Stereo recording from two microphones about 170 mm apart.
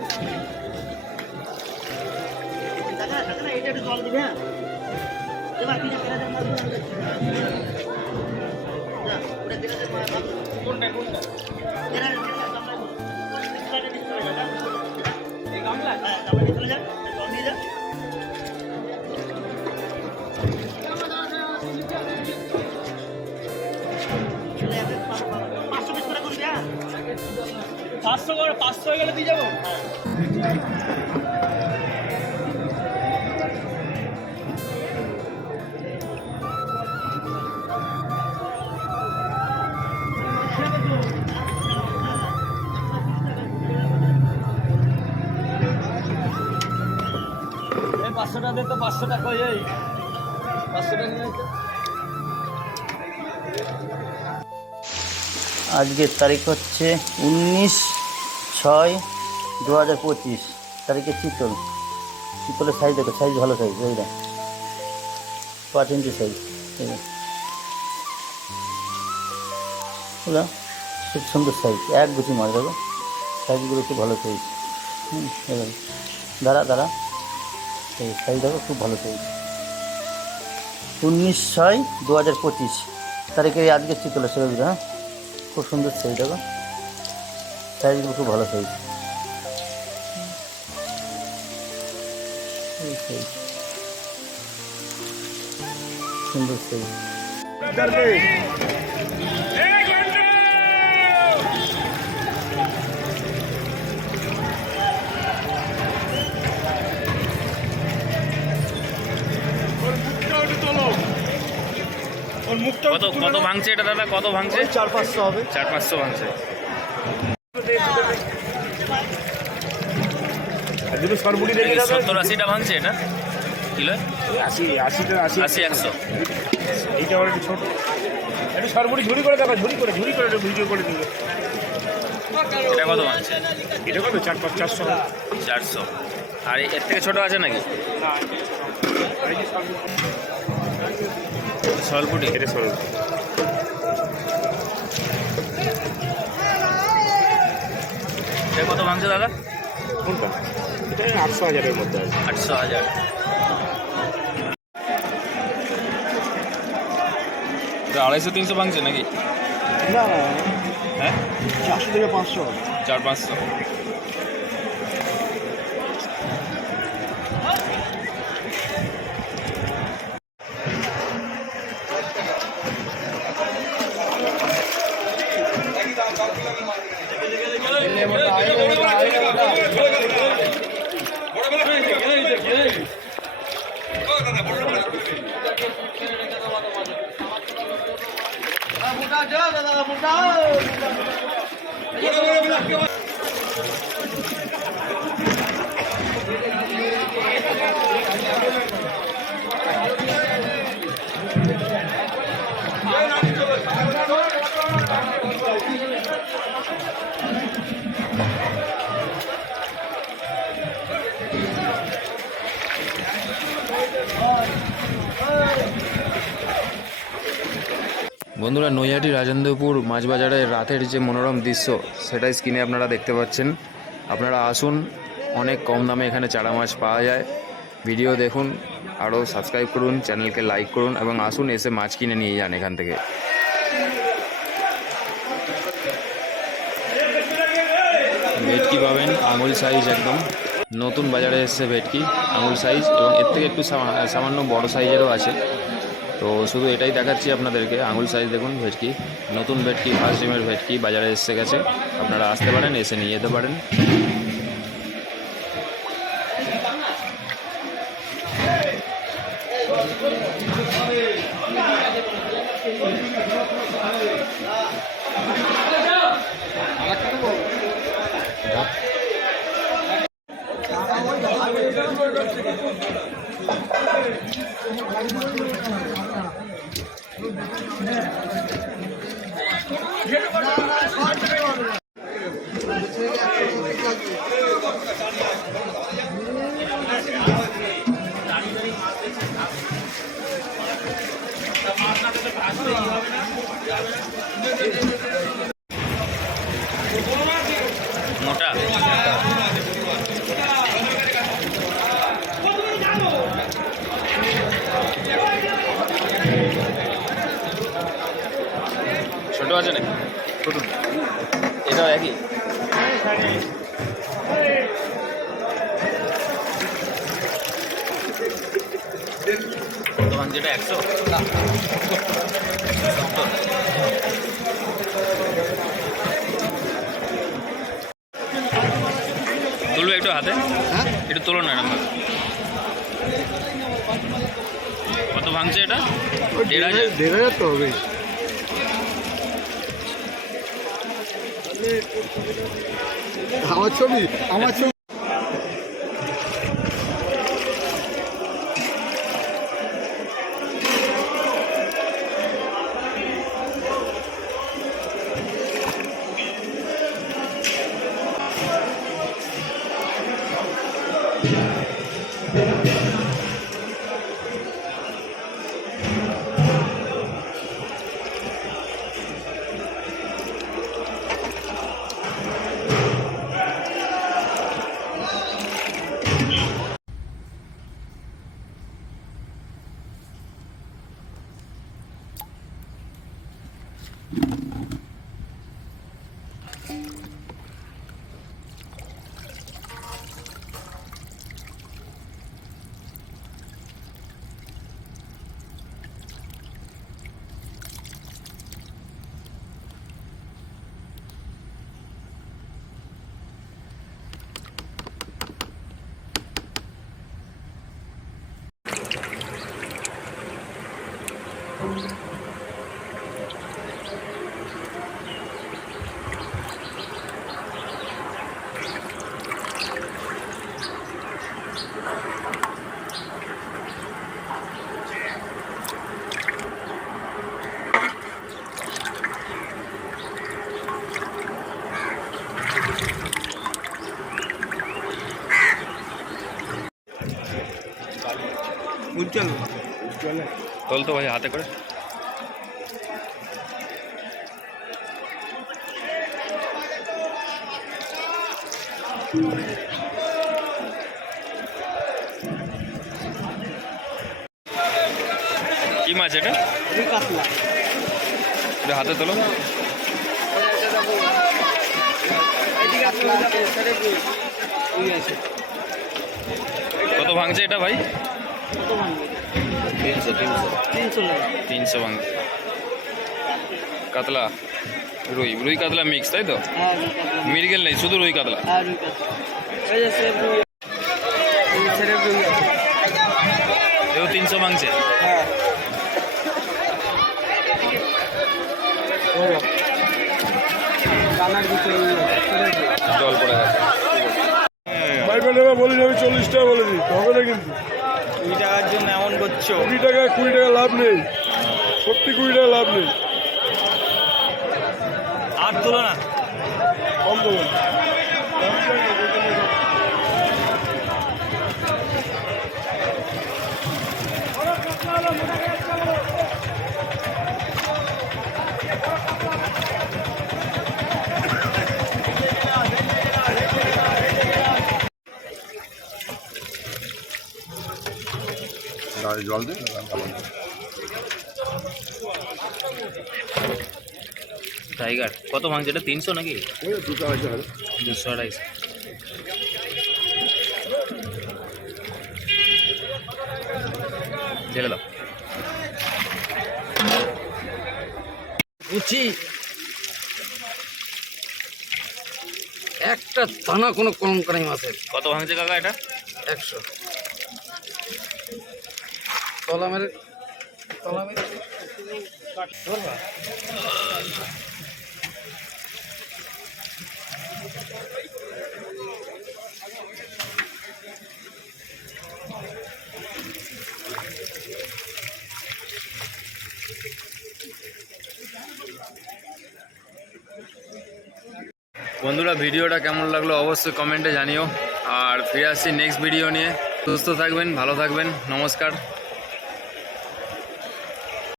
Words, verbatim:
পাঁচশো করে পাঁচশো হয়ে গেলে দিয়ে যাবো। পাঁচশো টাকা দে তো, পাঁচশো টাকা এই পাঁচশো টাকা নিয়ে। আজকের তারিখ হচ্ছে উনিশ ছয় দু হাজার পঁচিশ তারিখে চিতল। চিতলের সাইজ দেখো, সাইজ ভালো সাইজ, এইটা পাঁচ ইঞ্চি সাইজ, বুঝলাম খুব সুন্দর সাইজ, এক গুছি মাছ দেখো, সাইজগুলো খুব ভালো সাইজ। হুম দাঁড়া দাঁড়া এই সাইজ দেখো, খুব ভালো সাইজ। উনিশ ছয় দু হাজার পঁচিশ তারিখে আজকের চিতলের সেগুলো, হ্যাঁ খুব সুন্দর সাইজ দেখো, সাইজগুলো খুব ভালো সাইজ। এই সাইজ সুন্দর সাইজ। কত কত ভাঙছে এটা দাদা, কত ভাঙছে? চার পাঁচশো হবে, চার পাঁচশো ভাঙছে। সত্তর আশিটা ভাঙছে এটা কিলো, আশি আশিটা আশি আশি একশো। এইটা আবার একটু ছোট, একটু সরবরি ঝুড়ি করে দেখো, ঝুড়ি করে ঝুড়ি করে ভিডিও করে দিবে। এটা কত ভাঙছে? এটা কত? চার পাঁচ চারশো চারশো। আর এর থেকে ছোট আছে নাকি? সলপুটি, এটা সল এটা কত ভাঙছে দাদা? কোনটা? এটা আটশো হাজারের মধ্যে আছে, আটশো হাজার। আড়াইশো তিনশো ভাঙছে নাকি? না হ্যাঁ চারশো থেকে পাঁচশো, চার পাঁচশো। বন্ধুরা, নৈহাটি রাজেন্দ্রপুর মাছ বাজারের রাতের যে মনোরম দৃশ্য সেটা স্ক্রিনে আপনারা দেখতে পাচ্ছেন। আপনারা আসুন, অনেক কম দামে এখানে চারা মাছ পাওয়া যায়। ভিডিও দেখুন, আরও সাবস্ক্রাইব করুন, চ্যানেলকে লাইক করুন এবং আসুন এসে মাছ কিনে নিয়ে যান এখান থেকে। ভেটকি পাবেন আঙুল সাইজ, একদম নতুন বাজারে এসছে ভেটকি আঙুল সাইজ, এবং এর থেকে একটু সামান্য বড় সাইজেরও আছে। তো শুধু এটাই দেখাচ্ছি আপনাদেরকে, আঙুল সাইজ দেখুন ভেটকি, নতুন ভেটকি, ফার্স্ট ডিমের ভেটকি বাজারে এসে গেছে। আপনারা আসতে পারেন, এসে নিয়ে যেতে পারেন। মোটা ছোট আছে না, এটাও একই। দোকান যেটা একশো না একশো সত্তর তুলবে একটু হাতে হ্যাঁ একটু তোলো না নাম্বার কত ভাঙছে এটা দেড় হাজার দেড় হাজার তো হবে আমার ছবি আমার ছবি उज्जवल तोल तो भाई हाथे करे কি মাছ এটা কাতলা এটা হাতে তোলো কত ভাঙছে এটা ভাই তিনশো তিনশো তিনশো তিনশো ভাঙ কাতলা রুই রুই কাতলা মিক্স তাই তো মিরগেল নেই শুধু রুই কাতলা এও তিনশো ভাঙছে জল পড়ে গেছে বলে যাবে চল্লিশ টাকা বলে দিই হবে না কিন্তু কুড়ি টাকার জন্য এমন করছো কুড়ি টাকা কুড়ি টাকা লাভ নেই সত্যি কুড়ি টাকা লাভ নেই আর তোলো না কম তোলো জল দিন টাইগার কত ভাঙছে এটা তিনশো নাকি দুশো আড়াইশো দুশো আড়াইশো ঢেলে দাও বুঝছি একটা দানা কোনো কম করাই মাছের কত ভাঙছে কাকা এটা একশো তলা মেরে তলা মেরে বন্ধুরা ভিডিওটা কেমন লাগলো অবশ্যই কমেন্টে জানিও আর ফিরে আসছি নেক্সট ভিডিও নিয়ে সুস্থ থাকবেন ভালো থাকবেন নমস্কার।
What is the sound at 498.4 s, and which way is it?
A man's voice, 40° right (ahead or behind).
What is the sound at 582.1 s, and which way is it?
A man's voice, centre (ahead or behind).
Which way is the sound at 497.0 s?
20° right (ahead or behind).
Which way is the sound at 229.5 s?
20° left (ahead or behind).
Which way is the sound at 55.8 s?
15° right (ahead or behind).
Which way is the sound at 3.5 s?
Centre (ahead or behind).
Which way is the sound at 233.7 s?
Centre (ahead or behind).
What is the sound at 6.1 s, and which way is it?
Speech, centre (ahead or behind).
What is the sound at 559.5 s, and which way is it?
Speech, 20° right (ahead or behind).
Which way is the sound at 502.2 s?
Centre (ahead or behind).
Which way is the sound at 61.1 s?
Centre (ahead or behind).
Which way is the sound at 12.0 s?
Centre (ahead or behind).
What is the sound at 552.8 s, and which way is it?
Speech, 25° right (ahead or behind).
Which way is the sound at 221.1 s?
20° left (ahead or behind).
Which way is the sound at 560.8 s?
35° right (ahead or behind).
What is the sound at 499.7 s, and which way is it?
A man's voice, 15° right (ahead or behind).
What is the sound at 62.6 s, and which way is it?
Speech, 10° right (ahead or behind).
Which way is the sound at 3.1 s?
20° right (ahead or behind).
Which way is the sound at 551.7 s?
30° right (ahead or behind).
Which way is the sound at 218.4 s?
45° left (ahead or behind).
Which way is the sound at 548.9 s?
40° right (ahead or behind).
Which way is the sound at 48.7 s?
Centre (ahead or behind).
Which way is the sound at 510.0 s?
20° left (ahead or behind).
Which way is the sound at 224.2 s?
40° left (ahead or behind).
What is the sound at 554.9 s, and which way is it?
Speech, 5° right (ahead or behind).